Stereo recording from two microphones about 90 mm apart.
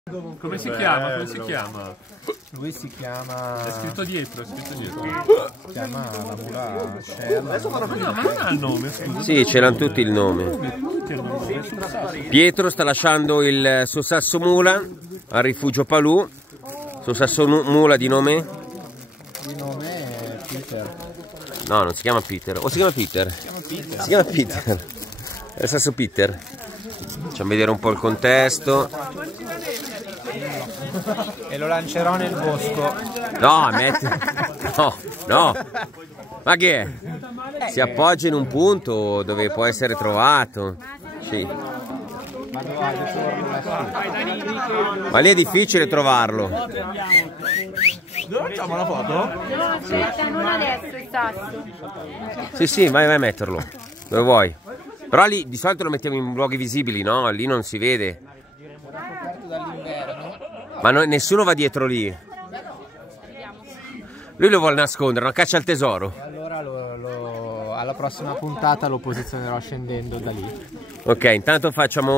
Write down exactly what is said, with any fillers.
Come si chiama? Come si chiama? Lui si chiama... È scritto dietro, è scritto dietro. Si chiama la mula Shell. Ma no, ma non ha il nome, scusa. Sì, ce l'hanno tutti il nome. Pietro sta lasciando il suo sasso mula al rifugio Palù. Suo sasso mula di nome? Di nome è Peter. No, non si chiama Peter. O si chiama Peter? Si chiama Peter. Si chiama Peter. È il sasso Peter. Facciamo vedere un po' il contesto. E lo lancerò nel bosco. No, metti... no, no. Ma che è? Si appoggia in un punto dove può essere trovato. Sì. Ma lì è difficile trovarlo. Dove facciamo la foto? Sì. Non adesso il sasso. Sì, sì, vai, vai a metterlo. Dove vuoi. Però lì di solito lo mettiamo in luoghi visibili, no? Lì non si vede. Ma no, nessuno va dietro lì. Lui lo vuole nascondere, una caccia al tesoro. E allora lo, lo, alla prossima puntata lo posizionerò scendendo da lì. Ok, intanto facciamo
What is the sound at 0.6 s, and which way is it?
Speech, 25° left (ahead or behind).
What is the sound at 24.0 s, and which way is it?
Speech, 45° left (ahead or behind).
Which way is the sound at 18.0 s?
20° left (ahead or behind).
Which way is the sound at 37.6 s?
45° left (ahead or behind).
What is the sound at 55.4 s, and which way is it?
Speech, 45° left (ahead or behind).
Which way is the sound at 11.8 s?
15° left (ahead or behind).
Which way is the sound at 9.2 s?
15° left (ahead or behind).